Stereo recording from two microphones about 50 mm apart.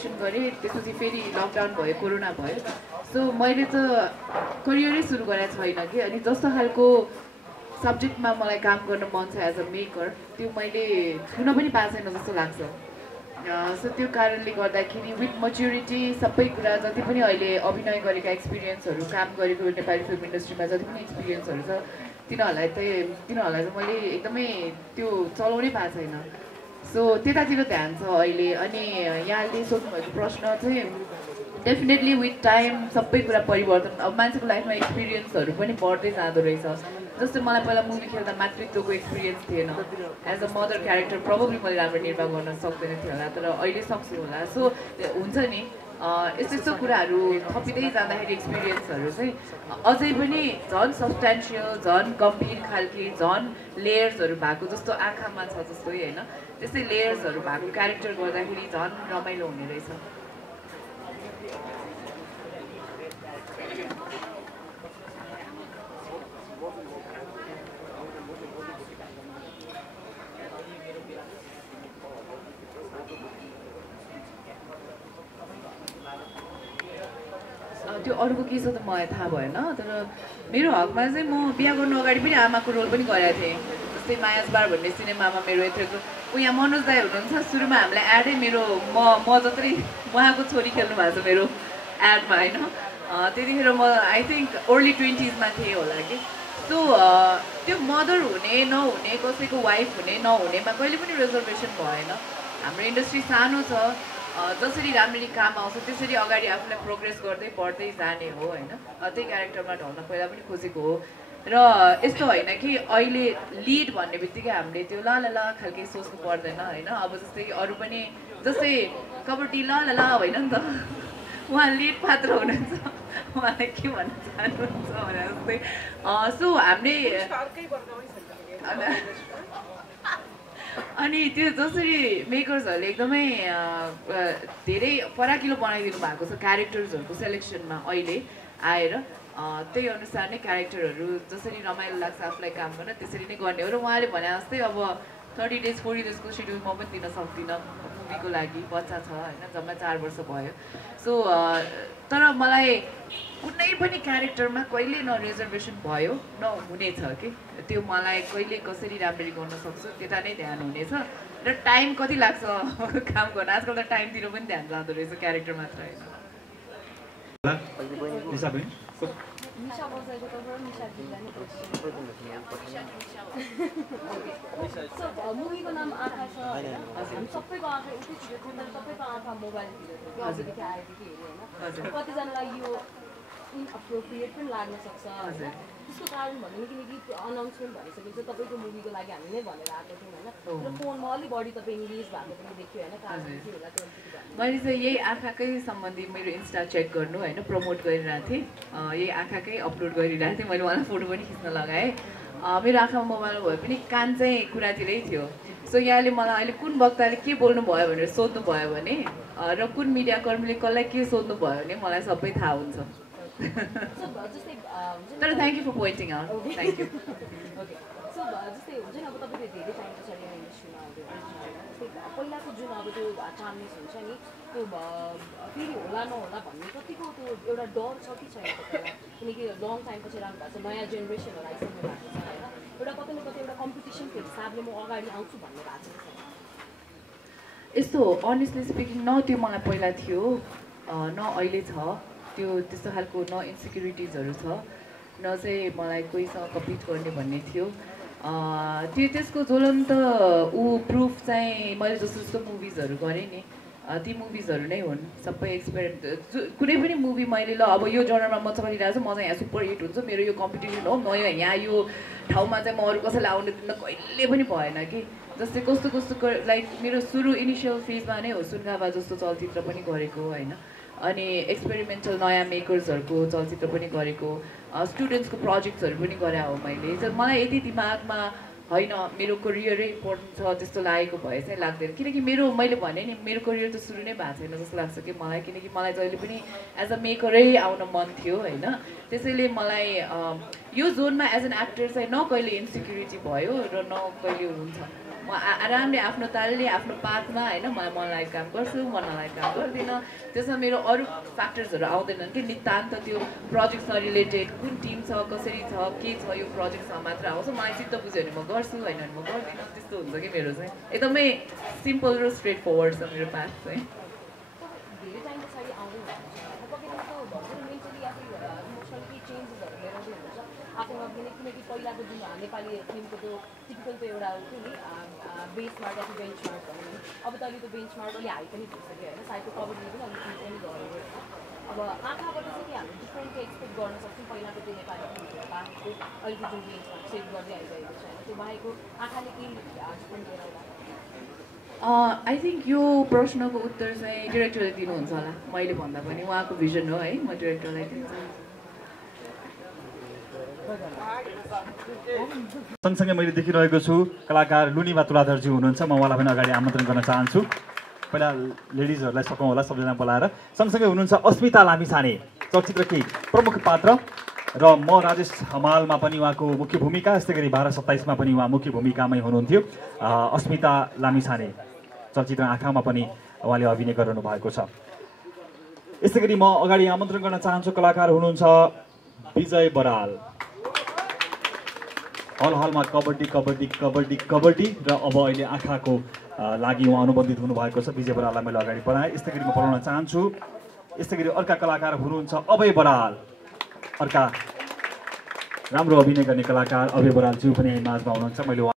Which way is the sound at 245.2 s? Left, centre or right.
Right.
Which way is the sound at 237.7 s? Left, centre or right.
Right.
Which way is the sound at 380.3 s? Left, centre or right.
Centre.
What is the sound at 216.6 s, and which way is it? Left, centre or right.
A woman's voice, right.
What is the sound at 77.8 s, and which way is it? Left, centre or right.
A man's voice, right.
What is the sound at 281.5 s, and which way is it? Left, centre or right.
A woman's voice, right.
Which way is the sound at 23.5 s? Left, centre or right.
Right.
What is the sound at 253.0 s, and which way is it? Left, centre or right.
Speech, right.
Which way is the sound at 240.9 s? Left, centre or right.
Right.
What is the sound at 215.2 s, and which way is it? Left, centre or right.
A woman's voice, right.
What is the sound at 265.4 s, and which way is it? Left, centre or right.
Speech, right.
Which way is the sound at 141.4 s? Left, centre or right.
Right.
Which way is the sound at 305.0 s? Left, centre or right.
Right.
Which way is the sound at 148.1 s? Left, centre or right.
Right.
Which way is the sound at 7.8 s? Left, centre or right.
Right.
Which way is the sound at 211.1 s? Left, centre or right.
Right.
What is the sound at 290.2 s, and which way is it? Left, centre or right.
A woman's voice, right.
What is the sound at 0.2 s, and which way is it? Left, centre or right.
Speech, right.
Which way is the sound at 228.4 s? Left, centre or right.
Centre.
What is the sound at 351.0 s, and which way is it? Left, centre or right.
Speech, centre.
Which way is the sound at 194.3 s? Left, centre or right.
Right.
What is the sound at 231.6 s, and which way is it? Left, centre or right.
Speech, centre.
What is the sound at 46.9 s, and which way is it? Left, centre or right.
A woman's voice, right.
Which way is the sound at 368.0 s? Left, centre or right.
Right.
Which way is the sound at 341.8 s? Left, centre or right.
Right.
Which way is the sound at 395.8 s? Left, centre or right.
Right.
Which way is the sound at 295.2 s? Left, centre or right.
Right.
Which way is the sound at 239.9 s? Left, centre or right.
Right.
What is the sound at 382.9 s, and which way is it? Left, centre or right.
A man's voice, right.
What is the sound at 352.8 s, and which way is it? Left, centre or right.
A man's voice, right.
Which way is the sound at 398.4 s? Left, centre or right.
Right.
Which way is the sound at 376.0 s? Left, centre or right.
Right.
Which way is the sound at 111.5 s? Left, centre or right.
Right.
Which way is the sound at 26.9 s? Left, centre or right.
Right.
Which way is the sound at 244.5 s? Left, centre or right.
Right.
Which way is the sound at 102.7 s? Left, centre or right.
Right.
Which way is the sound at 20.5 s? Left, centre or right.
Right.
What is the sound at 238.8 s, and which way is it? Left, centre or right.
Speech, right.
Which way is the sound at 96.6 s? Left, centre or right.
Right.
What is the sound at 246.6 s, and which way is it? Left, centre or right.
Speech, right.